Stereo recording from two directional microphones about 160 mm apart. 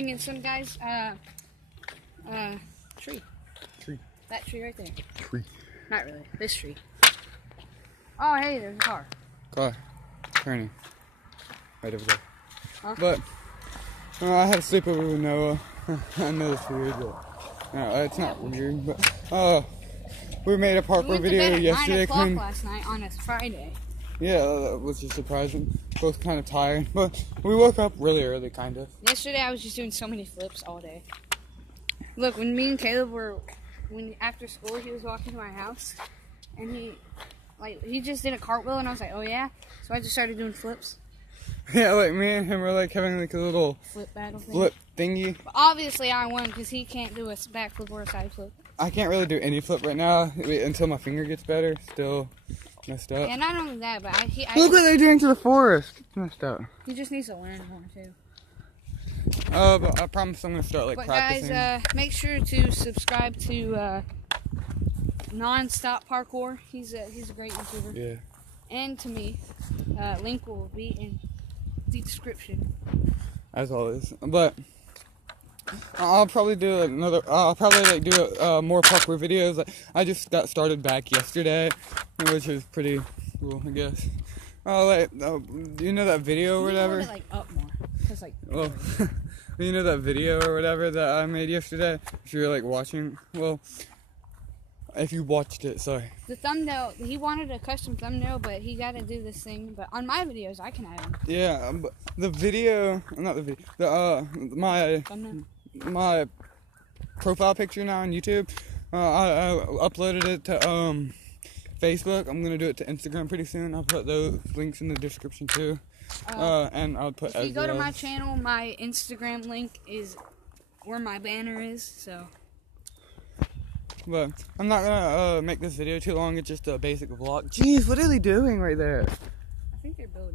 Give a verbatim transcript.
In some guy's uh, uh, tree. Tree. That tree right there. Tree. Not really. This tree. Oh, hey, there's a car. Car. Turning. Right over there. Huh? But, uh, I had to sleep over with Noah. I know it's weird, but, uh, it's not weird, but, uh, we made a parkour we video yesterday. nine o'clock last night on a Friday. Yeah, that was just surprising. Both kind of tired, but we woke up really early, kind of. Yesterday, I was just doing so many flips all day. Look, when me and Caleb were, when after school, he was walking to my house, and he, like, he just did a cartwheel, and I was like, oh yeah? So I just started doing flips. Yeah, like, me and him were, like, having, like, a little flip battle thing. Flip thingy. But obviously, I won, because he can't do a backflip or a side flip. I can't really do any flip right now, until my finger gets better, still. Messed up. Yeah, not only that, but I... He, I Look what they're doing to the forest. It's messed up. He just needs to learn more, too. Uh, but I promise I'm going to start, like, but practicing. But guys, uh, make sure to subscribe to, uh, Non-Stop Parkour. He's a, he's a great YouTuber. Yeah. And to me. Uh, link will be in the description. As always. But... I'll probably do another. I'll probably like do uh, more parkour videos. I just got started back yesterday, which is pretty cool, I guess. Oh, like, uh, do you know that video or whatever? You like up more, cause like. Well, you know that video or whatever that I made yesterday. If you were like watching, well, if you watched it, sorry. The thumbnail. He wanted a custom thumbnail, but he got to do this thing. But on my videos, I can add them. Yeah, um, but the video, not the video. The uh, my. Thumbnail? My profile picture now on YouTube, uh, I, I uploaded it to um, Facebook. I'm going to do it to Instagram pretty soon. I'll put those links in the description too. Uh, uh, and I'll put If you go to my channel, my Instagram link is where my banner is, so. But I'm not going to uh, make this video too long. It's just a basic vlog. Jeez, what are they doing right there? I think they're building.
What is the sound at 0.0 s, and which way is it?
A woman's voice, 55° right (ahead or behind).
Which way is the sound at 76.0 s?
30° right (ahead or behind).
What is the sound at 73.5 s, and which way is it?
Speech, 40° right (ahead or behind).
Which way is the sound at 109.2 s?
40° right (ahead or behind).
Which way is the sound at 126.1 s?
60° right (ahead or behind).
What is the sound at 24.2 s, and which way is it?
Speech, 20° right (ahead or behind).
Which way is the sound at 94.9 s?
30° right (ahead or behind).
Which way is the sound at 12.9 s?
25° left (ahead or behind).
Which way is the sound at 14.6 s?
25° right (ahead or behind).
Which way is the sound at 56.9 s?
70° right (ahead or behind).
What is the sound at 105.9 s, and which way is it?
Speech, 40° right (ahead or behind).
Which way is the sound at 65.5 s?
40° right (ahead or behind).